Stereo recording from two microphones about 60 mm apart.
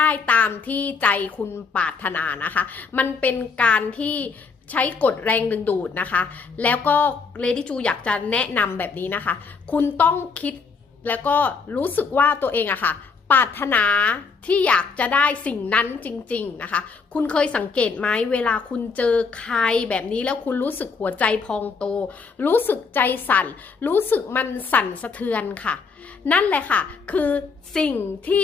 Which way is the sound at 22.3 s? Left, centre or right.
Left.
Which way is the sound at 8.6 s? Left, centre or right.
Left.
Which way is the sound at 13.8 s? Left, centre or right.
Left.